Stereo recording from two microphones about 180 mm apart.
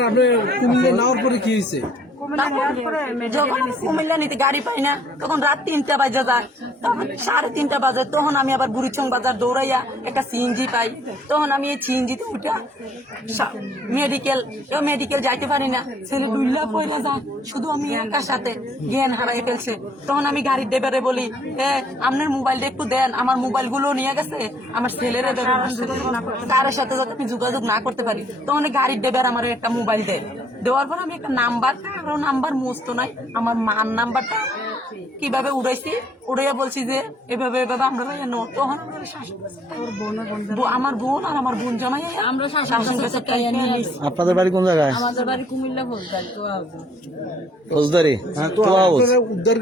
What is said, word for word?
আপনি কুমিল্লা নেওয়ার পরে কি হয়েছে? যখন কুমিল্লা নিতে গাড়ি পাই না তখন রাত তিনটা বাজে যায়, তখন সাড়ে তিনটা বাজে তখন আমি আবার বুড়িচং বাজার দৌড়াইয়া একটা সিএনজি পাই, তখন আমি এই সিএনজিতে উঠা মেডিকেল মেডিকেল যাইতে পারি না, ছেলে ডুল্লা পড়ে যায়, শুধু আমি একার সাথে জ্ঞান হারাই ফেলছে। তখন আমি গাড়ির ড্রাইভারে বলি, এ আপনার মোবাইলটা একটু দেন, আমার মোবাইল গুলো নিয়ে গেছে, আমার ছেলেরা কারোর সাথে যাতে আমি যোগাযোগ না করতে পারি। তখন গাড়ির ড্রাইভার আমার একটা মোবাইল দেয়, দেওয়ার পর আমি একটা নাম্বার, কারো নাম্বার মস্ত নাই, আমার মার নাম্বারটা কিভাবে উড়াইছি, উড়াইয়া বলছি যে এভাবে এভাবে আমরা তখন আমার বোন আর আমার বোন জামাই আমরা আপনাদের বাড়ি কোন জায়গায়? আমাদের বাড়ি কুমিল্লা ফৌজদারি।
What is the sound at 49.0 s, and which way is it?
A man's voice, 75° left (ahead or behind).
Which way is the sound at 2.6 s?
10° left (ahead or behind).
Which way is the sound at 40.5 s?
10° right (ahead or behind).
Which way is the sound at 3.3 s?
10° right (ahead or behind).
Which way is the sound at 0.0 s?
70° left (ahead or behind).